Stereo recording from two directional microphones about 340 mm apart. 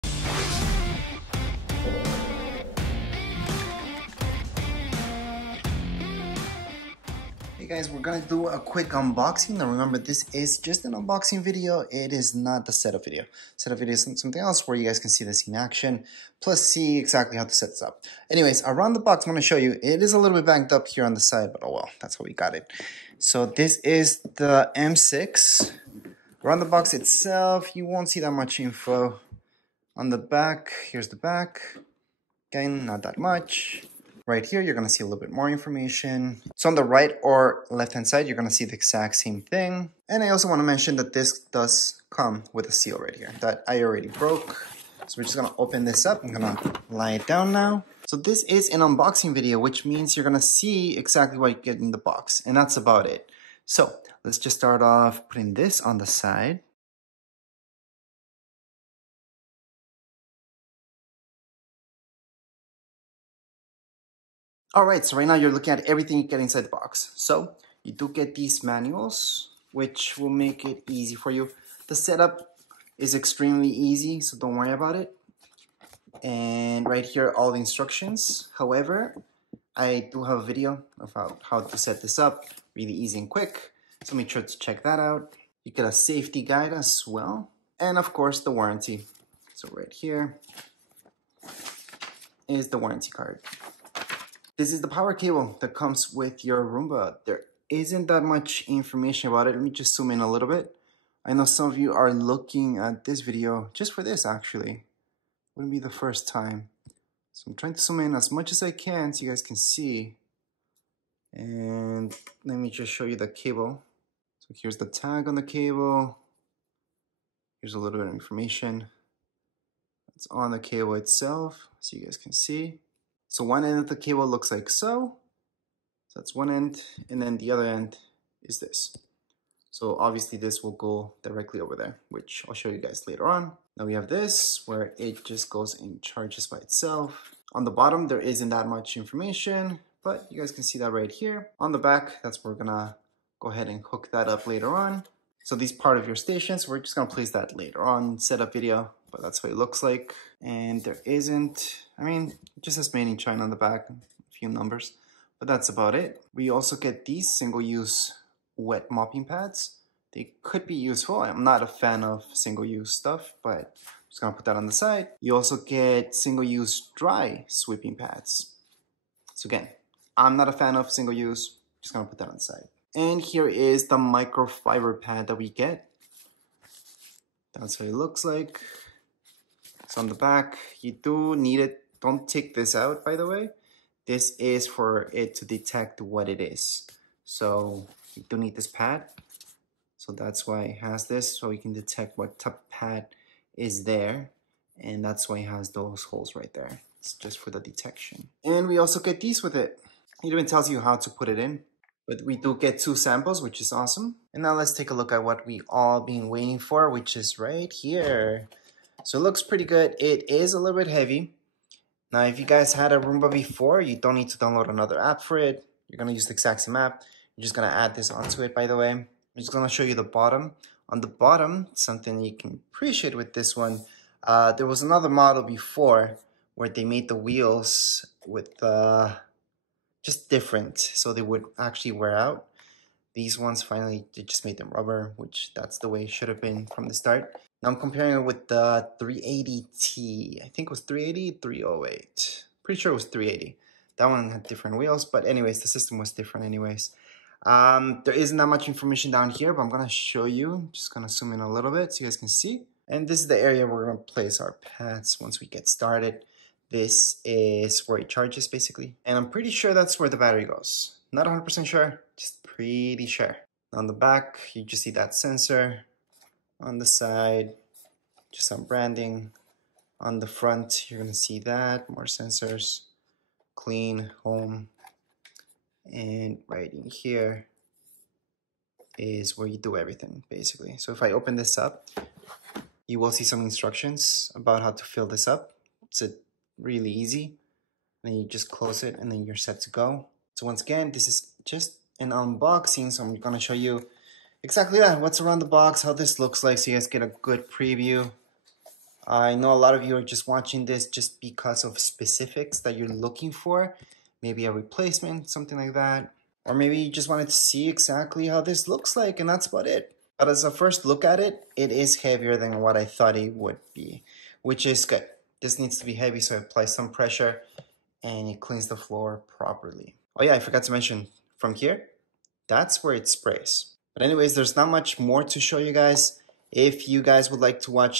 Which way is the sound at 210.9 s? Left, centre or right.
Centre.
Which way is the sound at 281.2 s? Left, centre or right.
Centre.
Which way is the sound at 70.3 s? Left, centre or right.
Centre.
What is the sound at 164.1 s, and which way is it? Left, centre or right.
Speech, centre.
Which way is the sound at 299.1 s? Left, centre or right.
Centre.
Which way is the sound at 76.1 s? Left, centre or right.
Centre.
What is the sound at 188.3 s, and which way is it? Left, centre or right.
Speech, right.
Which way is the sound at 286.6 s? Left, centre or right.
Right.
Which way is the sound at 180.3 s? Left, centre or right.
Centre.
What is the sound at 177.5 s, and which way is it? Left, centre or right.
Speech, centre.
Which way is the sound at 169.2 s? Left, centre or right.
Centre.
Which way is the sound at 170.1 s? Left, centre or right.
Centre.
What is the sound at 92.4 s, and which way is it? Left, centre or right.
Speech, centre.